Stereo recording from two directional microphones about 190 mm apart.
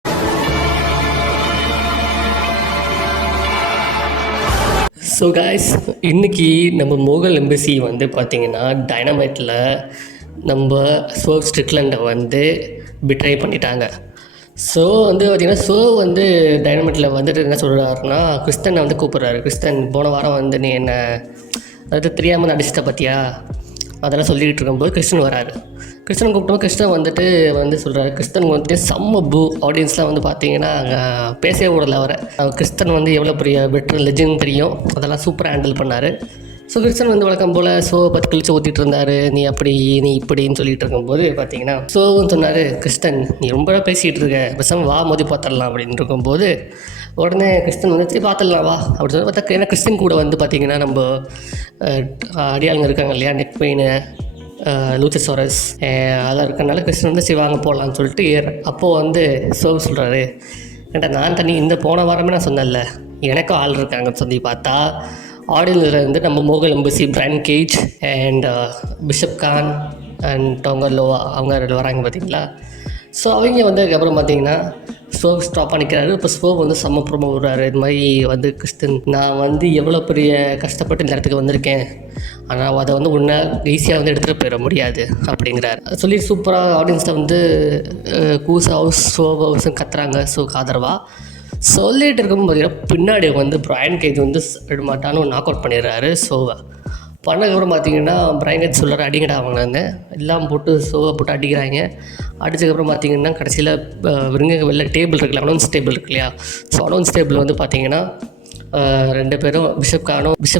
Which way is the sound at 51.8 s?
40° right (ahead or behind).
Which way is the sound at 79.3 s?
35° right (ahead or behind).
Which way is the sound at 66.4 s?
35° right (ahead or behind).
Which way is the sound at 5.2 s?
45° right (ahead or behind).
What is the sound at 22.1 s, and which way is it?
Speech, 50° right (ahead or behind).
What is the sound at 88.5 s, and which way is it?
Speech, 45° right (ahead or behind).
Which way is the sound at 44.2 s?
40° right (ahead or behind).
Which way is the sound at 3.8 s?
Centre (ahead or behind).